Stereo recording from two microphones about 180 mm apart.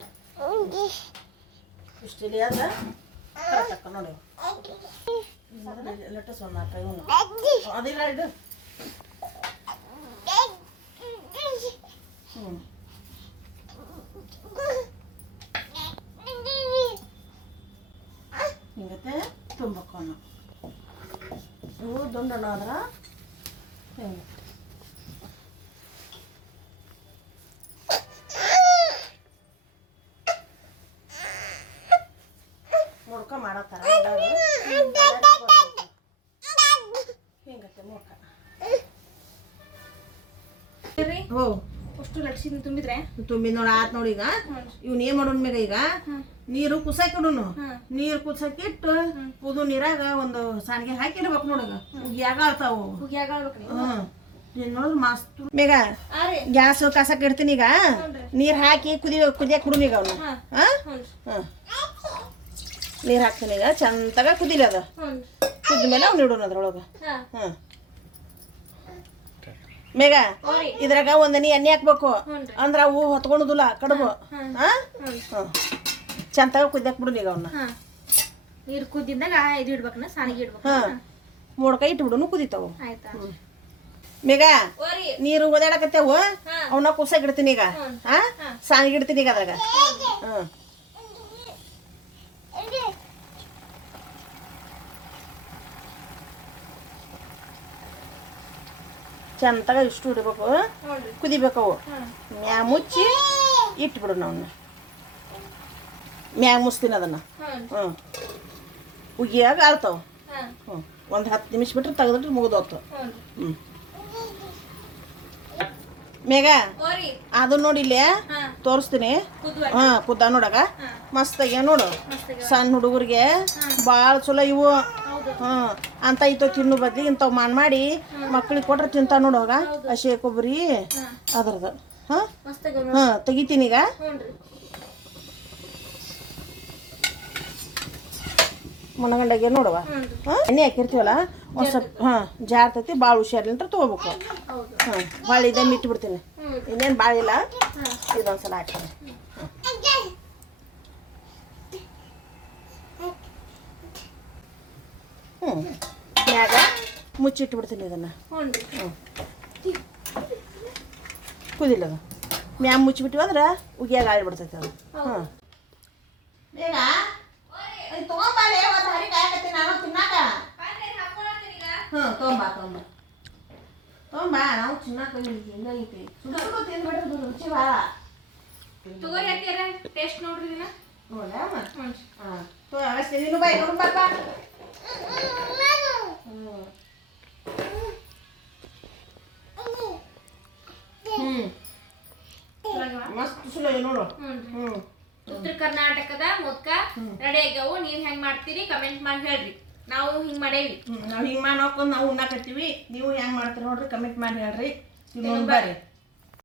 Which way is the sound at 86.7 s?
20° right (ahead or behind).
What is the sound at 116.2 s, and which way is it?
Speech, 30° right (ahead or behind).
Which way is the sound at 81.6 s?
35° right (ahead or behind).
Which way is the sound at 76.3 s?
20° right (ahead or behind).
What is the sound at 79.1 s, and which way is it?
A woman's voice, 65° right (ahead or behind).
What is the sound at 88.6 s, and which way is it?
A woman's voice, 25° right (ahead or behind).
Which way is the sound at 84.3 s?
35° right (ahead or behind).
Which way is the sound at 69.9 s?
35° right (ahead or behind).